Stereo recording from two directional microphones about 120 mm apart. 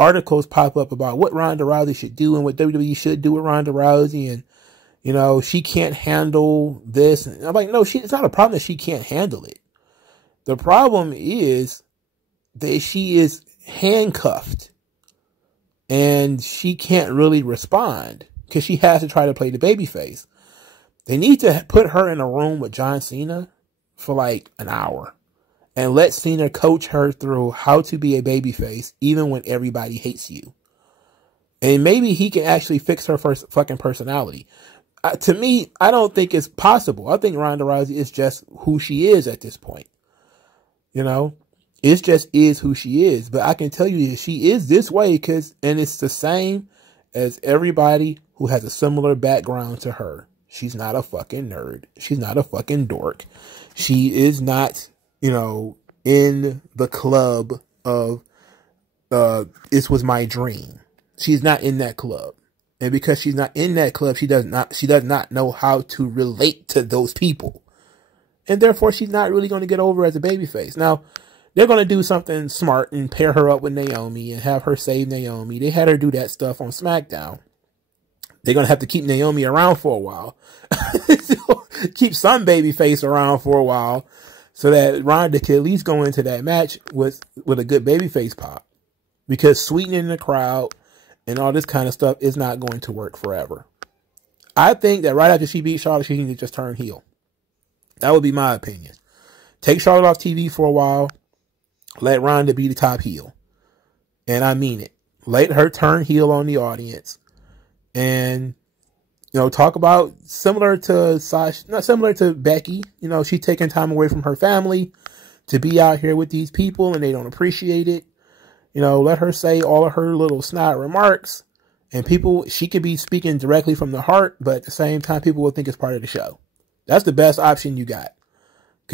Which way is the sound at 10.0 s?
35° right (ahead or behind).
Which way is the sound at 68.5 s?
40° right (ahead or behind).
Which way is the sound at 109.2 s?
25° right (ahead or behind).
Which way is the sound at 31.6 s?
40° right (ahead or behind).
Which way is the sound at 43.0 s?
35° right (ahead or behind).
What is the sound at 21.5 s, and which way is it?
Speech, 35° right (ahead or behind).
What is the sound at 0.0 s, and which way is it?
Speech, 30° right (ahead or behind).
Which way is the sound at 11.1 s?
35° right (ahead or behind).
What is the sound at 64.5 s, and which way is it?
Speech, 40° right (ahead or behind).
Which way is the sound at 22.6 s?
35° right (ahead or behind).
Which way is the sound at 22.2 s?
15° right (ahead or behind).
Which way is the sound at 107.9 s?
35° right (ahead or behind).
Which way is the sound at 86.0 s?
30° right (ahead or behind).